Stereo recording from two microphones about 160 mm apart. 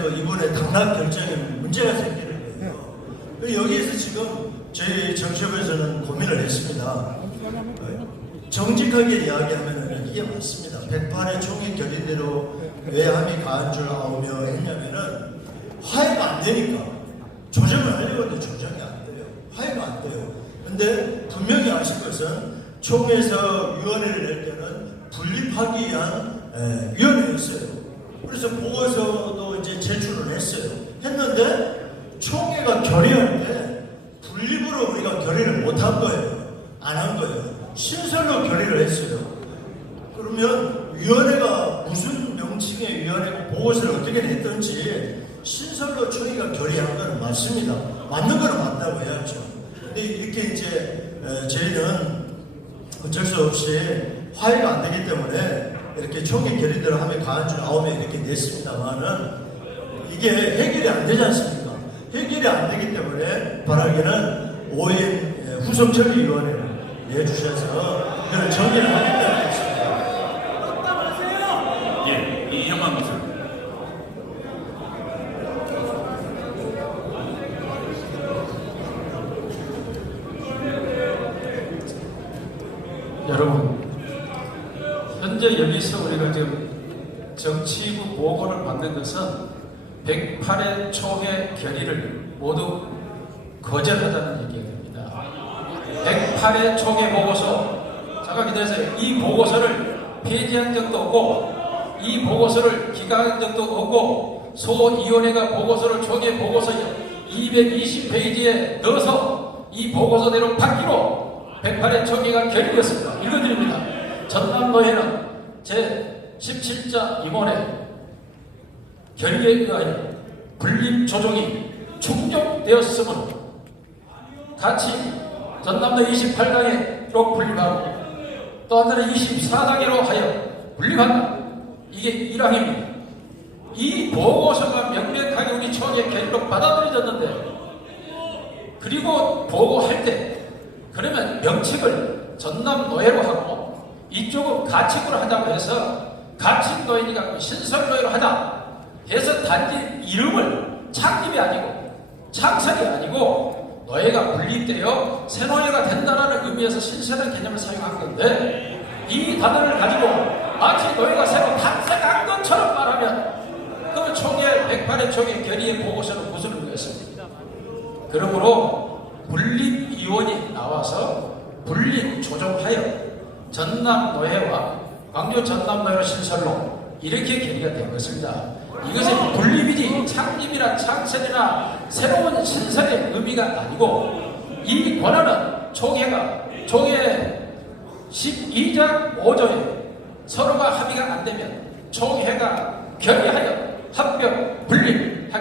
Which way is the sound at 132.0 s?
30° left (ahead or behind).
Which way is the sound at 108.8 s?
30° left (ahead or behind).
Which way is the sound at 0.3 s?
30° left (ahead or behind).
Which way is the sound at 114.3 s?
30° left (ahead or behind).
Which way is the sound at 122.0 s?
30° left (ahead or behind).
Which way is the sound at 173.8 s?
30° left (ahead or behind).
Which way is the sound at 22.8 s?
30° left (ahead or behind).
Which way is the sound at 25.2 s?
30° left (ahead or behind).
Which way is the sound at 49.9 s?
30° left (ahead or behind).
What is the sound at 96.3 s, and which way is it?
A man's voice, 30° left (ahead or behind).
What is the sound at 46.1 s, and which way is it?
A man's voice, 30° left (ahead or behind).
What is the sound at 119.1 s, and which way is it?
A man's voice, 30° left (ahead or behind).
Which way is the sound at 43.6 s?
30° left (ahead or behind).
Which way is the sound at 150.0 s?
30° left (ahead or behind).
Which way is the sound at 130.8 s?
30° left (ahead or behind).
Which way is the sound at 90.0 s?
30° left (ahead or behind).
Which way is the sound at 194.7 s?
30° left (ahead or behind).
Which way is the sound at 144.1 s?
30° left (ahead or behind).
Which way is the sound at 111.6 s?
30° left (ahead or behind).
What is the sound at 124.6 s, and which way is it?
A man's voice, 25° left (ahead or behind).